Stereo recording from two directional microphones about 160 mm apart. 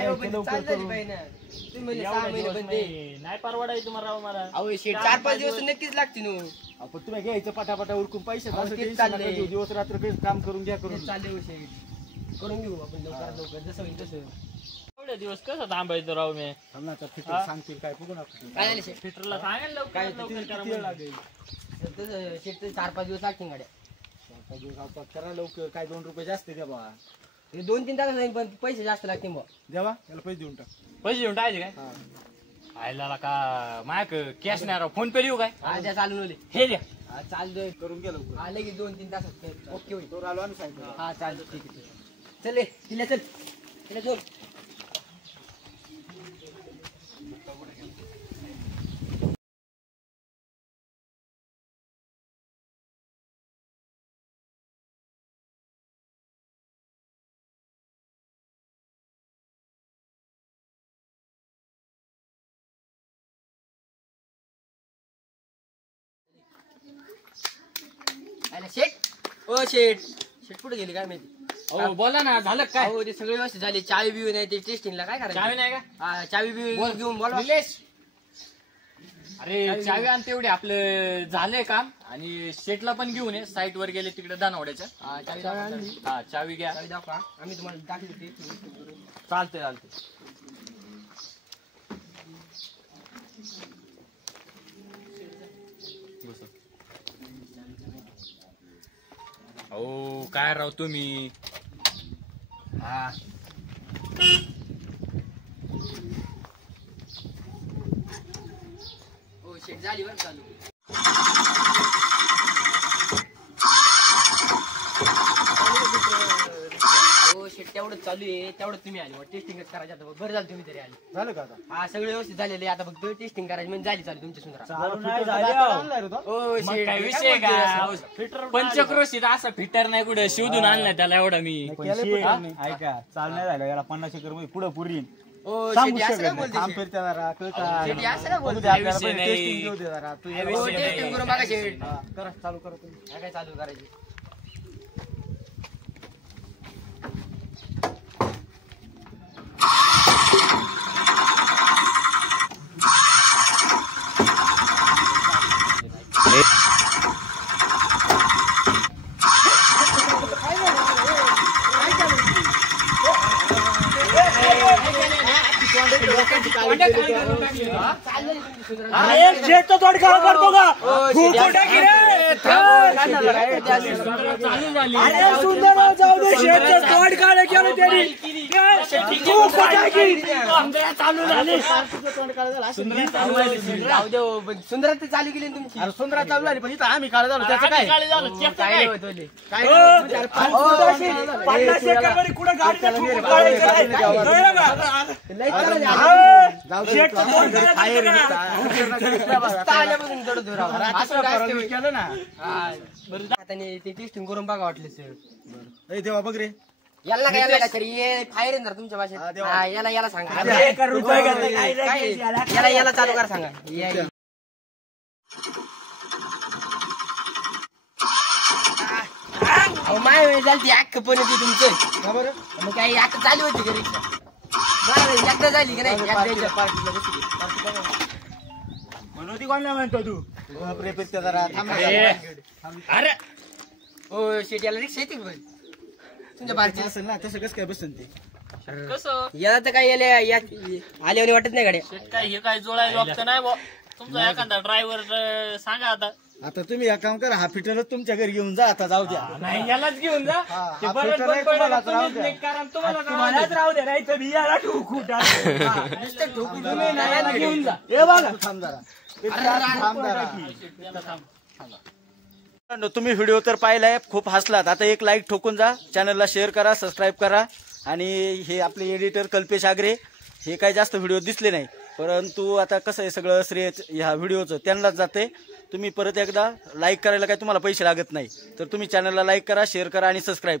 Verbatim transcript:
नाही परवडाय तुम्हाला मला. अहो शेट चार पाच दिवस नक्कीच लागतील. आपण तुम्ही घ्यायचं पटापटा उरकून पैसे दिवस रात्र काम करून घ्या. करून चालले शेट करून घेऊ आपण लवकर लवकर जसं होईल तसं. एवढे दिवस कसं थांबायचं राव मी सांगतील काय बघू ना काय फिटरला सांगेल लवकर लवकर लागेल. शेट चार पाच दिवस लागतील गाड्या. चार पाच दिवस करा लवकर. काय दोन रुपये जास्त द्या बा. हे दोन तीन तास पण पैसे जास्त लागतील बा. देवा त्याला पैसे देऊन टाक. पैसे देऊन टाकायचे काय आयला का मायक कॅश नाही राव. फोन पे देऊ काय द्या चालून हे द्या. हा चालतोय करून घ्या लवकर. हा लगेच दोन तीन तासात ओके होईल. तो आलो आणि सांगितलं. हा चालतं ठीक आहे. चल तिला चल तिला चल. शेट ओ शेट शेट कुठे गेली काय माहिती. हो बोला ना झालं काय. हो ते सगळे व्यवस्थित झाले. चावी बिवी नाही ते टेस्टिंगला काय करायचं. चावी नाही का. हा चावी बिवी घेऊन बोला. अरे चावी आण तेवढे आपलं झालंय काम. आणि शेटला पण घेऊन ये. साईट वर गेले तिकडे दानवड्याच्या. हा चावी घ्या. दाखवा आम्ही तुम्हाला दाखवते. चालते चालते. अहो काय राव तुम्ही. हा ओ शेट झाली बरं चालू. हो शेट तेवढं चालू आहे. तेवढं तुम्ही आले टेस्टिंगच करायचं आता. बरं झालं तुम्ही तरी आले. झालं का आता. हा सगळं व्यवस्थित झालेलं आहे. आता फक्त टेस्टिंग करायची म्हणजे झाली चालू तुमच्या सुंदर. विषय काय पंचक्रोशीत असा फिटर नाही कुठं शोधून आणलाय त्याला एवढा मी. ऐका चाल नाही झालं याला पन्नास एकर मध्ये पुढं पुरी. चालू करा काय चालू करायची. तोड करतो का सुंदर जाऊ दे. शेतचं तोड काढ केलं त्यांनी. चालू झाली सुंदरात चालू केली तुमची. सुंदरात चालू झाली पण इथं आम्ही काळ झालो. त्याचं काय काय पन्नास एकर मध्ये कुठं गाडी केलं ना. ते टेस्टिंग करून बघा वाटले सर. तेव्हा बघ रे याला काय फायर येणार तुमच्या भाषेत. याला याला सांगा याला याला चालू करा सांगा. माय वेळ झाली ती अख्ख पण येते तुमचं. बरोबर मग काही आता चालू होती का रिक्षा. एकदा झाली की नाही म्हणून ती कोणला म्हणतो तू. अरे ओ शेट याला रिक्षा येते का तुमच्या पार्टी असेल ना. तसं कसं काय बसन ते कसं याला तर काय आल्यावर वाटत नाही गाड्या. काय हे काय जोडायला नाही तुमचा एखादा ड्रायव्हर सांगा आता. आता तुम्ही या काम करा. हा फिटरच तुमच्या घरी घेऊन जा. आता जाऊ द्या. नाही यालाच घेऊन जा. तुम्हालाच राहू द्या. नाही तर याला ठोकू घेऊन जा. हे बघा थांब जरा. तुम्ही व्हिडिओ तर पाहिलाय खूप हसलात. आता एक लाईक ठोकून जा. चॅनलला शेअर करा सबस्क्राईब करा. आणि हे आपले एडिटर कल्पेश आगरे हे काही जास्त व्हिडिओ दिसले नाही परंतु आता कसं आहे सगळं श्रेय ह्या व्हिडिओचं त्यांनाच जाते. तुम्ही परत एकदा लाईक करायला काय तुम्हाला पैसे लागत नाही तर तुम्ही चॅनलला लाईक करा शेअर करा आणि सबस्क्राईब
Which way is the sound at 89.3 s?
15° right (ahead or behind).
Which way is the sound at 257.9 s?
35° left (ahead or behind).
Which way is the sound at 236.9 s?
90° left.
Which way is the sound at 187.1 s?
Centre (ahead or behind).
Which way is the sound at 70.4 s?
5° left (ahead or behind).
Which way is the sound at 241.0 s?
50° left (ahead or behind).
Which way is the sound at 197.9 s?
60° left (ahead or behind).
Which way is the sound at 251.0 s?
15° left (ahead or behind).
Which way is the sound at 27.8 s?
45° left (ahead or behind).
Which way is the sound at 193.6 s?
25° left (ahead or behind).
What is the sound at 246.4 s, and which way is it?
Speech, 75° left (ahead or behind).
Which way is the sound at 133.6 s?
35° right (ahead or behind).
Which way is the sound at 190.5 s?
10° right (ahead or behind).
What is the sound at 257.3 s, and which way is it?
A man's voice, centre (ahead or behind).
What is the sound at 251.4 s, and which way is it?
A man's voice, centre (ahead or behind).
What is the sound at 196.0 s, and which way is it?
Speech, 20° left (ahead or behind).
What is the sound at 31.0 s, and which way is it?
A man's voice, 5° left (ahead or behind).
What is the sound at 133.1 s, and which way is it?
Speech, 20° right (ahead or behind).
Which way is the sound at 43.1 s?
55° left (ahead or behind).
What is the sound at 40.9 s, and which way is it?
A man's voice, centre (ahead or behind).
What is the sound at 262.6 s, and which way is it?
Speech, 10° right (ahead or behind).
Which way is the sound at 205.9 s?
Centre (ahead or behind).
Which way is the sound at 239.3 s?
85° left.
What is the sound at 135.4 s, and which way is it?
A man's voice, 5° left (ahead or behind).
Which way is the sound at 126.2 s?
10° left (ahead or behind).